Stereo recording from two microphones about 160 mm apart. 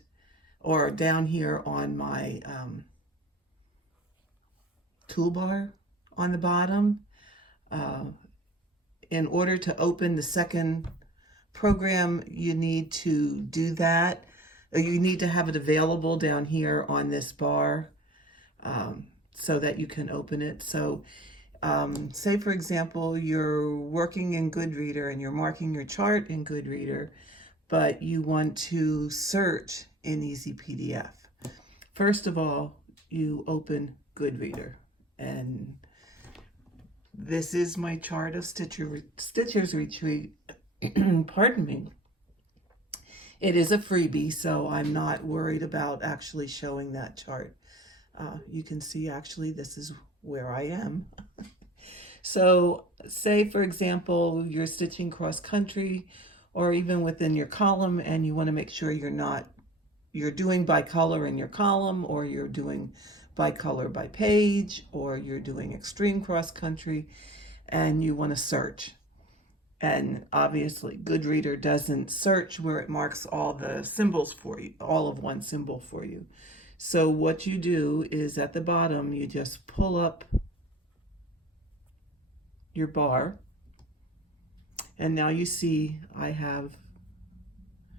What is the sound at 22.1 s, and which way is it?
Speech, 20° right (ahead or behind).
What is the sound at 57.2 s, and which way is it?
Speech, 60° left (ahead or behind).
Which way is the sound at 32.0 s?
60° left (ahead or behind).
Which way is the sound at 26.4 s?
60° left (ahead or behind).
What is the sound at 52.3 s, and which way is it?
Speech, 60° left (ahead or behind).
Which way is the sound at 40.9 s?
35° right (ahead or behind).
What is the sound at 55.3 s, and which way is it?
Speech, 35° right (ahead or behind).